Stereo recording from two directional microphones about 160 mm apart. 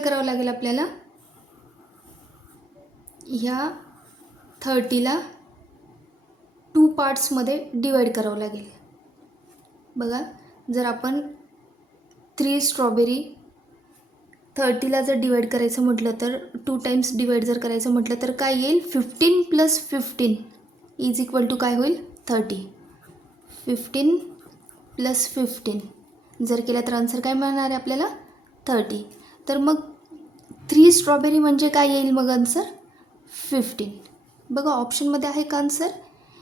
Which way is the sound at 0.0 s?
20° right (ahead or behind).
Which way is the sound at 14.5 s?
15° right (ahead or behind).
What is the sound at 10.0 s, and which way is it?
A woman's voice, 20° right (ahead or behind).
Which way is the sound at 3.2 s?
20° right (ahead or behind).